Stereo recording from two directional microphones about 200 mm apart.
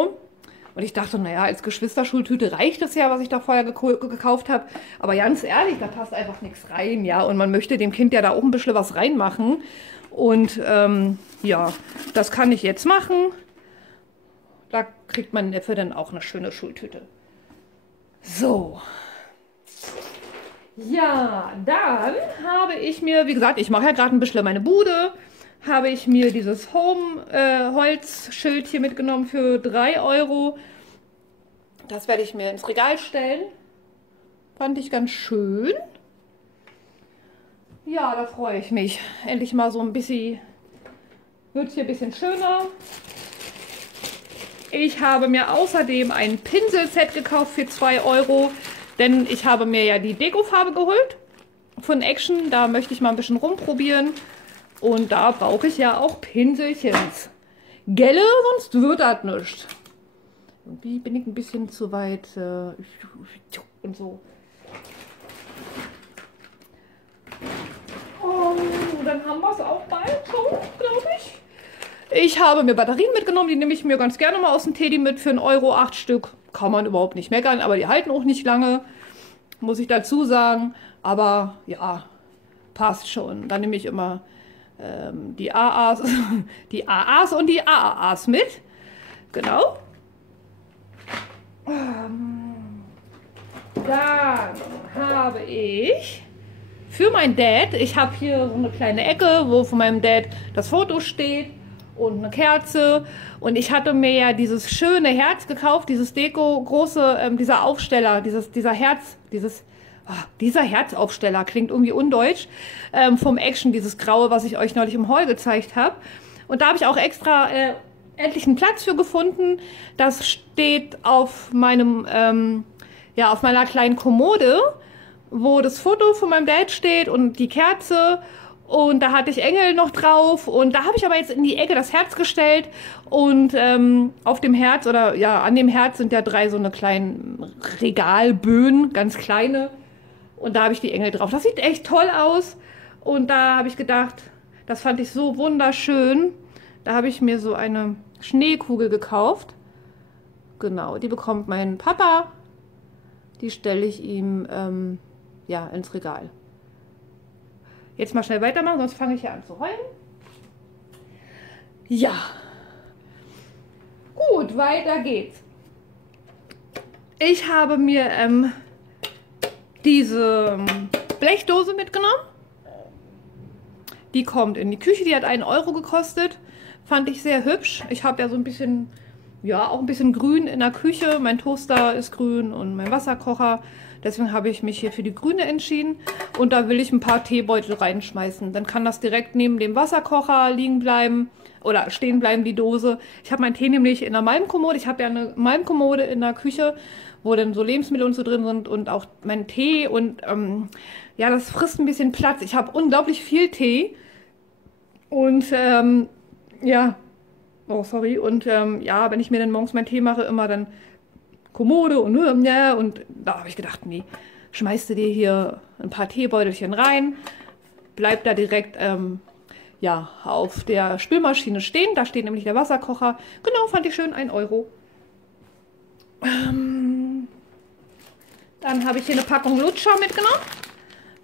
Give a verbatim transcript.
Und ich dachte, naja, als Geschwisterschultüte reicht das ja, was ich da vorher gekauft habe. Aber ganz ehrlich, da passt einfach nichts rein, ja. Und man möchte dem Kind ja da auch ein bisschen was reinmachen. Und ähm, ja, das kann ich jetzt machen. Da kriegt mein Neffe dann auch eine schöne Schultüte. So. Ja, dann habe ich mir, wie gesagt, ich mache ja gerade ein bisschen meine Bude, habe ich mir dieses Home-Holzschild äh, hier mitgenommen für drei Euro. Das werde ich mir ins Regal stellen. Fand ich ganz schön. Ja, da freue ich mich. Endlich mal so ein bisschen, wird es hier ein bisschen schöner. Ich habe mir außerdem ein Pinselset gekauft für zwei Euro. Denn ich habe mir ja die Dekofarbe geholt von Action. Da möchte ich mal ein bisschen rumprobieren. Und da brauche ich ja auch Pinselchens. Gelle, sonst wird das nichts. Irgendwie bin ich ein bisschen zu weit äh, und so. Und dann haben wir es auch bald schon, glaube ich. Ich habe mir Batterien mitgenommen. Die nehme ich mir ganz gerne mal aus dem Teddy mit für einen Euro, acht Stück. Kann man überhaupt nicht meckern, aber die halten auch nicht lange, muss ich dazu sagen. Aber ja, passt schon. Dann nehme ich immer ähm, die A As, die A As und die A A As mit. Genau. Ähm, dann habe ich für meinen Dad, ich habe hier so eine kleine Ecke, wo von meinem Dad das Foto steht. Und eine Kerze. Und ich hatte mir ja dieses schöne Herz gekauft, dieses Deko, große, ähm, dieser Aufsteller, dieses, dieser Herz, dieses, oh, dieser Herzaufsteller, klingt irgendwie undeutsch, ähm, vom Action, dieses graue, was ich euch neulich im Haul gezeigt habe. Und da habe ich auch extra äh, endlich einen Platz für gefunden. Das steht auf meinem, ähm, ja, auf meiner kleinen Kommode, wo das Foto von meinem Dad steht und die Kerze. Und da hatte ich Engel noch drauf und da habe ich aber jetzt in die Ecke das Herz gestellt und ähm, auf dem Herz oder ja an dem Herz sind ja drei so eine kleinen Regalböen, ganz kleine und da habe ich die Engel drauf. Das sieht echt toll aus und da habe ich gedacht, das fand ich so wunderschön. Da habe ich mir so eine Schneekugel gekauft. Genau, die bekommt mein Papa. Die stelle ich ihm ähm, ja ins Regal. Jetzt mal schnell weitermachen, sonst fange ich hier an zu heulen. Ja. Gut, weiter geht's. Ich habe mir ähm, diese Blechdose mitgenommen. Die kommt in die Küche, die hat einen Euro gekostet. Fand ich sehr hübsch. Ich habe ja so ein bisschen, ja, auch ein bisschen grün in der Küche. Mein Toaster ist grün und mein Wasserkocher. Deswegen habe ich mich hier für die grüne entschieden. Und da will ich ein paar Teebeutel reinschmeißen. Dann kann das direkt neben dem Wasserkocher liegen bleiben. Oder stehen bleiben, die Dose. Ich habe meinen Tee nämlich in der Malmkommode. Ich habe ja eine Malmkommode in der Küche, wo dann so Lebensmittel und so drin sind. Und auch mein Tee. Und ähm, ja, das frisst ein bisschen Platz. Ich habe unglaublich viel Tee. Und ähm, ja, oh sorry. Und ähm, ja, wenn ich mir dann morgens meinen Tee mache, immer dann Kommode und ja, und da habe ich gedacht, nee, schmeißt du dir hier ein paar Teebeutelchen rein, bleibt da direkt ähm, ja, auf der Spülmaschine stehen, da steht nämlich der Wasserkocher. Genau, fand ich schön, ein Euro. Ähm, dann habe ich hier eine Packung Lutscher mitgenommen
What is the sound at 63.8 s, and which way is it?
Speech, 45° left (ahead or behind).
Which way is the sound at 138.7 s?
35° left (ahead or behind).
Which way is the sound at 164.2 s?
45° left (ahead or behind).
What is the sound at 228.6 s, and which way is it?
Speech, 45° left (ahead or behind).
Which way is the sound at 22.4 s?
45° left (ahead or behind).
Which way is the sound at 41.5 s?
45° left (ahead or behind).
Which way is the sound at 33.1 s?
40° left (ahead or behind).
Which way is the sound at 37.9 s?
25° left (ahead or behind).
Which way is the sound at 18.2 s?
45° left (ahead or behind).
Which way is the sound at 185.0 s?
35° left (ahead or behind).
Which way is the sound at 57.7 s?
30° left (ahead or behind).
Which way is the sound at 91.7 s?
50° left (ahead or behind).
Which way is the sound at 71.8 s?
35° left (ahead or behind).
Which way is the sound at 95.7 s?
45° left (ahead or behind).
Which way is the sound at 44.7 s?
45° left (ahead or behind).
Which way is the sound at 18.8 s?
30° left (ahead or behind).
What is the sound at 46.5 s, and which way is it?
Speech, 40° left (ahead or behind).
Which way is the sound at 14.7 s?
30° left (ahead or behind).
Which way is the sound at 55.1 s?
35° left (ahead or behind).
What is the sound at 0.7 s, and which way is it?
Speech, 35° left (ahead or behind).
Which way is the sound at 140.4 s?
35° left (ahead or behind).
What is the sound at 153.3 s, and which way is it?
Speech, 20° left (ahead or behind).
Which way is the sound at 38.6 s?
40° left (ahead or behind).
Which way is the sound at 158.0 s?
35° left (ahead or behind).